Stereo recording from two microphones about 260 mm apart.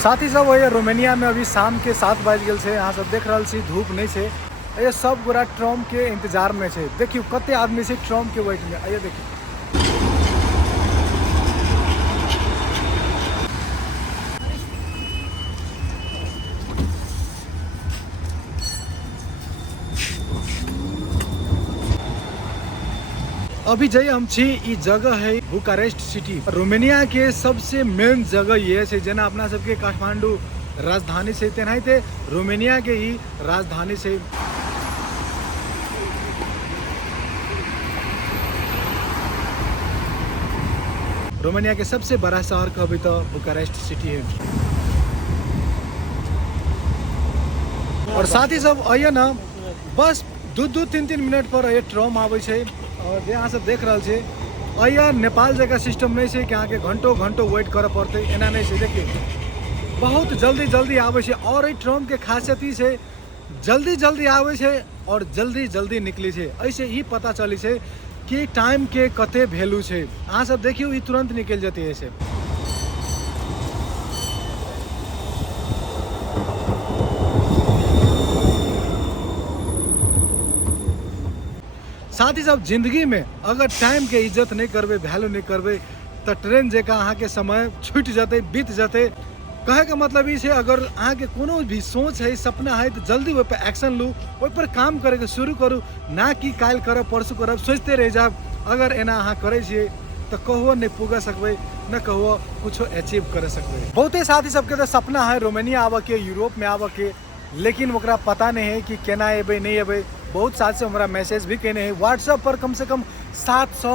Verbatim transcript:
साथी सब वही रोमानिया में अभी शाम के सात बज गए से, यहाँ सब देख रहा छी धूप नहीं है, ये सब गोरा ट्रम्प के इंतजार में है। देखियो कते आदमी से ट्रम्प के वेट में, आइए देखिए अभी जय हम छी ई जगह है बुकारेस्ट सिटी, रोमानिया के सबसे मेन जगह ये है जना अपना सबके काठमांडू राजधानी से तेनाही थे रोमानिया के ही राजधानी से। रोमानिया के सबसे बड़ा शहर कभी तो बुकारेस्ट सिटी है। और साथ ही सब आइए ना बस दू दू तीन तीन मिनट पर ये ट्रम आवे छे और यहाँ सब देख रहा छे। आइए नेपाल जगह सिस्टम नहीं है कि अहाँ के घंटों घंटों वेट करे पड़ते, एना नहीं है। देखिए बहुत जल्दी जल्दी आवे छे और ये ट्रम के खासियत ही से जल्दी जल्दी आवे छे और जल्दी जल्दी निकली छे। ऐसे ही पता चली छे कि टाइम के कते वैल्यू छे। अहाँ सब देखियो ये तुरंत निकल जाती है ऐसे। साथ ही सब जिंदगी में अगर टाइम के इज्जत नहीं करबे, वैल्यू नहीं करबे तो ट्रेन जैका अहाँ के समय छूट जाते, बीत जाते। कहे का मतलब ये है अगर अहाँ के कोनो भी सोच है, सपना है तो जल्दी वो पे एक्शन लू, वो पर काम करे के शुरू करूँ, ना कि काल करब परसों करब सोचते रह जाब। अगर एना अहाँ करे छिए तो कहो नहीं पुगा सकबे, न कहो कुछ अचीव कर सकबे। बहुते साथी सबके तो सपना है रोमानिया आवे के, यूरोप में आवे के, लेकिन ओकरा पता नहीं है कि केना एबे नहीं एबे। बहुत साथ से हमारा मैसेज भी कहने हैं व्हाट्सएप पर कम से कम सात सौ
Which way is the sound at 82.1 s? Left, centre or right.
Centre.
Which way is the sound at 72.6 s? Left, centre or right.
Centre.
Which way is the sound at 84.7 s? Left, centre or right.
Right.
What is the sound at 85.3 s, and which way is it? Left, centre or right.
Speech, centre.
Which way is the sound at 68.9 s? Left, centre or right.
Centre.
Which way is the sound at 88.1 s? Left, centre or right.
Centre.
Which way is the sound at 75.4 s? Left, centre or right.
Centre.